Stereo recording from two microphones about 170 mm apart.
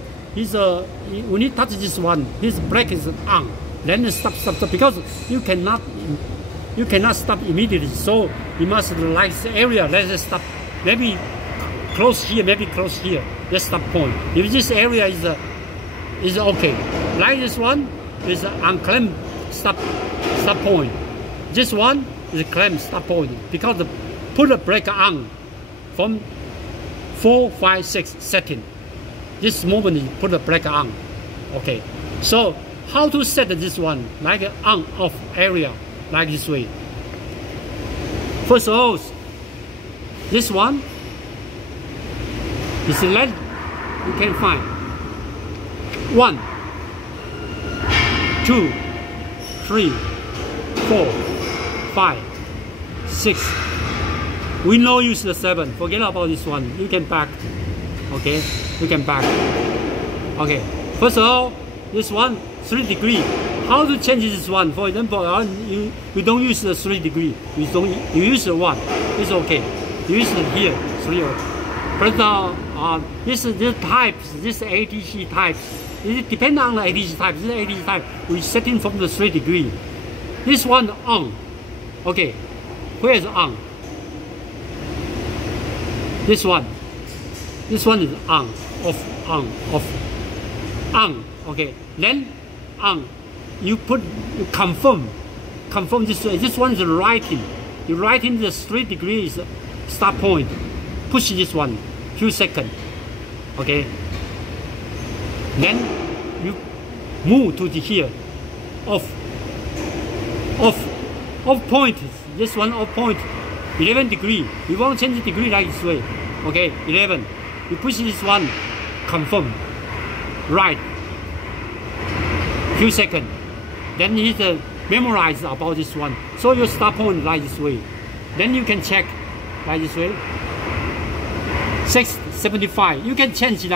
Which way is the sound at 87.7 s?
30° right (ahead or behind).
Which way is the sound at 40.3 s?
35° right (ahead or behind).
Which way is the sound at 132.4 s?
35° right (ahead or behind).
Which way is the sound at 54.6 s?
30° right (ahead or behind).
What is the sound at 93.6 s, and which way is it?
Speech, 30° right (ahead or behind).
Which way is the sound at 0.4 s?
45° right (ahead or behind).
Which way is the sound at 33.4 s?
50° right (ahead or behind).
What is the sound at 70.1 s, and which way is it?
Speech, 30° right (ahead or behind).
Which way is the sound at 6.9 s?
50° right (ahead or behind).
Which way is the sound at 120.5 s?
30° right (ahead or behind).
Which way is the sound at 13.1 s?
50° right (ahead or behind).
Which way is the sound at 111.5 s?
30° right (ahead or behind).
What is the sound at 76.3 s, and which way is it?
A man's voice, 30° right (ahead or behind).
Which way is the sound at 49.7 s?
25° right (ahead or behind).